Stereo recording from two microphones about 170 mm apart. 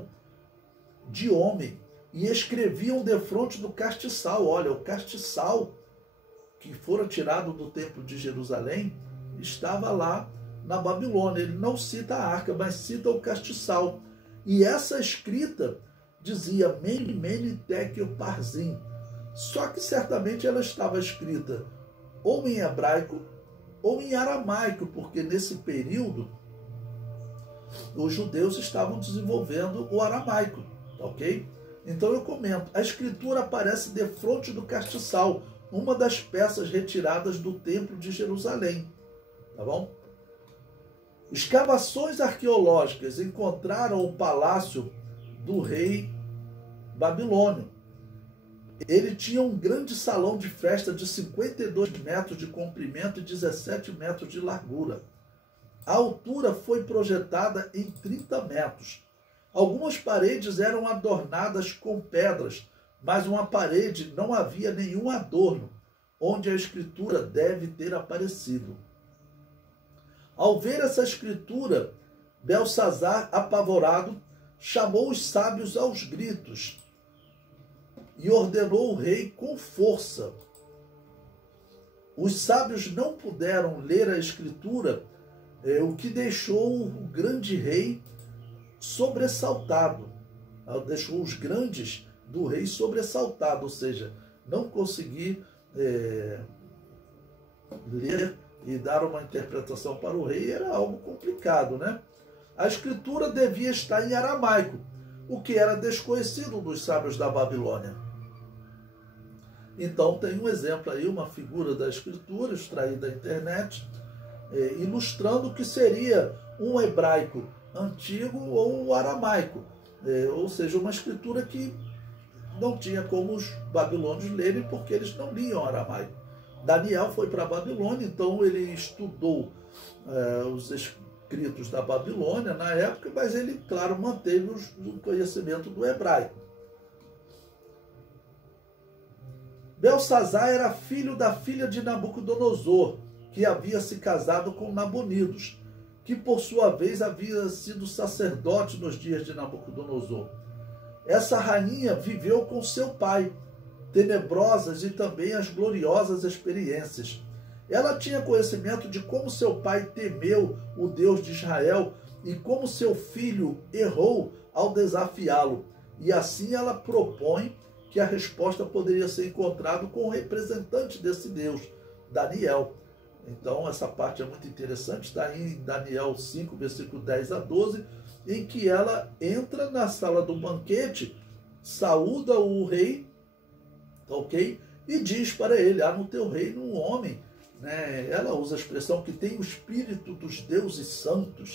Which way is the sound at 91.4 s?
20° right (ahead or behind).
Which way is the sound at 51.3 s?
15° right (ahead or behind).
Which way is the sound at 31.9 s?
20° right (ahead or behind).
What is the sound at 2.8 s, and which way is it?
Speech, 15° right (ahead or behind).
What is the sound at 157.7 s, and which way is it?
Speech, 15° right (ahead or behind).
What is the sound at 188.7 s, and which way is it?
Speech, 15° right (ahead or behind).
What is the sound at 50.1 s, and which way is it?
Speech, 15° right (ahead or behind).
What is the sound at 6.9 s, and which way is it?
Speech, 15° right (ahead or behind).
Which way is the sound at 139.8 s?
15° right (ahead or behind).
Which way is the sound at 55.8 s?
15° right (ahead or behind).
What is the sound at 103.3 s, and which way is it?
Speech, 15° right (ahead or behind).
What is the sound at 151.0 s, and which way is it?
Speech, 15° right (ahead or behind).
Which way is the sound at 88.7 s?
15° right (ahead or behind).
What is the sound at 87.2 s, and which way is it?
Speech, 15° right (ahead or behind).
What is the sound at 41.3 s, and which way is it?
Speech, 15° right (ahead or behind).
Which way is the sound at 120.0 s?
15° right (ahead or behind).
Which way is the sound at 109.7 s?
15° right (ahead or behind).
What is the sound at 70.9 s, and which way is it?
Speech, 20° right (ahead or behind).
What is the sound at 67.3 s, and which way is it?
Speech, 15° right (ahead or behind).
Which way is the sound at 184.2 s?
15° right (ahead or behind).